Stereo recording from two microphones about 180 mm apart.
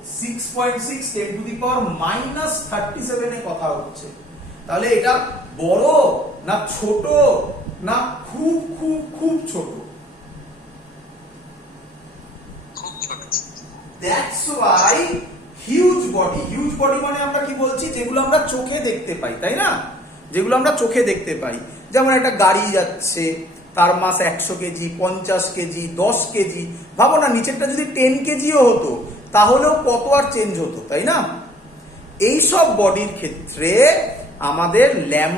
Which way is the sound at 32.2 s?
10° left (ahead or behind).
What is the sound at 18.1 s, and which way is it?
Speech, 30° left (ahead or behind).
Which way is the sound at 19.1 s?
10° left (ahead or behind).